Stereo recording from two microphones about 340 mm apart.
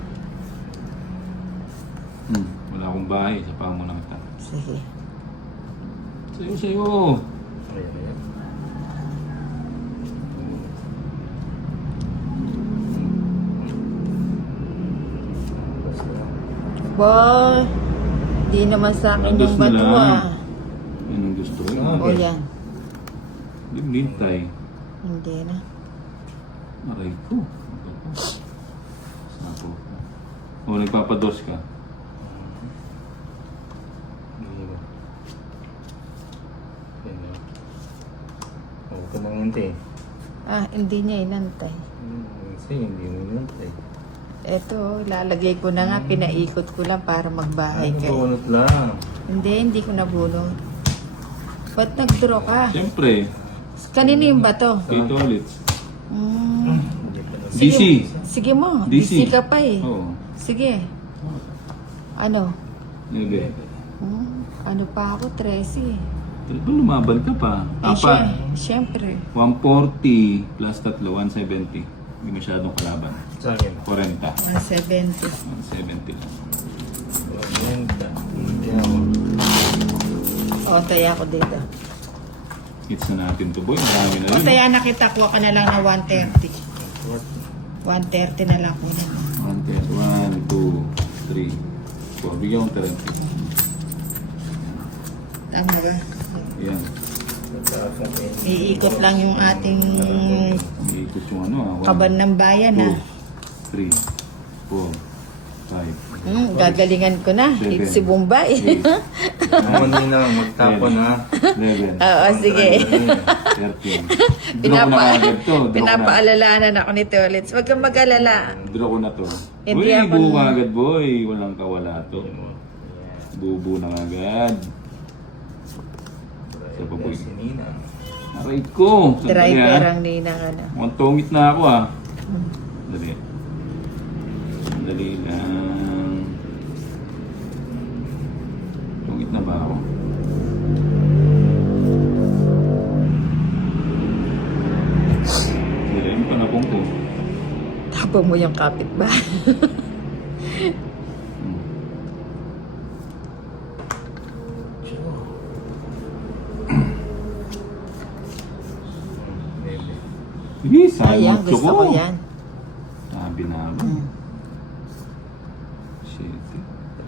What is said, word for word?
Hmm, wala akong bahay. Isa pa mo lang ito. Sige. Sa'yo, sa'yo. Ayan. Boy, di naman sa akin yung bato ah. Yan ang gusto ko. O oh, yan. Yung lintay. Hindi na. Aray ko. Sako. O, nagpapados ka. Huwag ka nang hintay. Ah, hindi niya inantay. Kasi hindi mo inantay. Eto, lalagay ko na nga, pinaikot ko lang para magbahay kayo. Bunot lang. Hindi, hindi ko nabunot. Ba't nag-draw ka? Siyempre. Kanino yung bato? Ito ulit. Mm. D C. Sige mo, D C, D C ka pa eh. Oo. Sige. Ano? Hindi. Hmm, ano pa ako, tresi. Lumaban ka pa. Eh, Apa, siyempre. one forty plus tatlo, one seventy. Hindi masyadong kalaban. Sa akin? forty. one seventy. one seventy lang. O, taya ko dito. Hits na natin to, boy. Marami na rin. O, taya na kita. Kuha ka na lang na one thirty. one thirty na lang kunin mo. one thirty. one, two, three, four. Bigyan kong thirty. Tama ba? Yan. Iikot lang yung ating iikot yung ano, ah. Kaban ng bayan two, ha. three, four, five. Hmm, gagalingan ko na. seven, si Bombay. Muni na, magtapon ha. eleven. Oo, sige. thirteen. Pinapa Pinapaalalanan ako ni Tolits. Huwag kang mag-alala. Draw ko na to. Uy, buo ka agad, boy. Walang kawala to. Bubo na agad. Sa paboy. Aray ko. Driver ang ninang ano. Mukhang tungit na ako ah. Dali. Dali lang. Tungit na ba ako? Dali yung panabong ko. Tapang mo yung kapit ba? Ayan, gusto ko yan. Sabi na ako. Hmm.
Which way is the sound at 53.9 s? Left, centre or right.
Centre.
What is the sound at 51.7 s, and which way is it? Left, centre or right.
A man's voice, centre.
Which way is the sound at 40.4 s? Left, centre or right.
Centre.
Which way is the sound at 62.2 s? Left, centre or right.
Centre.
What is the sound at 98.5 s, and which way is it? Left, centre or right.
Music, centre.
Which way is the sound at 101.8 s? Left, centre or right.
Centre.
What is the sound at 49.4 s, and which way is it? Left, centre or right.
A man's voice, centre.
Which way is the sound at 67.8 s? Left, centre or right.
Centre.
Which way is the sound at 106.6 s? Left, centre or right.
Centre.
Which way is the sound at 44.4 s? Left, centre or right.
Centre.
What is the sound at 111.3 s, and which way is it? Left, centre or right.
A woman's voice, centre.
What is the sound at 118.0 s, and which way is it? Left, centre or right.
A woman's voice, centre.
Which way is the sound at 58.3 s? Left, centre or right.
Centre.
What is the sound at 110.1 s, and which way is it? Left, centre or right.
Speech, left.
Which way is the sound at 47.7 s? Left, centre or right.
Centre.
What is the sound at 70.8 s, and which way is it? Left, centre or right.
Speech, left.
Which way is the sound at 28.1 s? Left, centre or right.
Centre.